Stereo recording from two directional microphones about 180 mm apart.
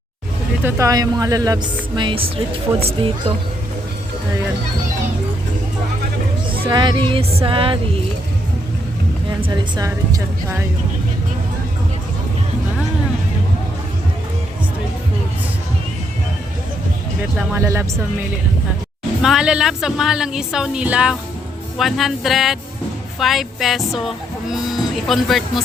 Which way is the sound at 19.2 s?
5° right (ahead or behind).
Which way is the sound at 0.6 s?
15° right (ahead or behind).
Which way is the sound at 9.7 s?
20° right (ahead or behind).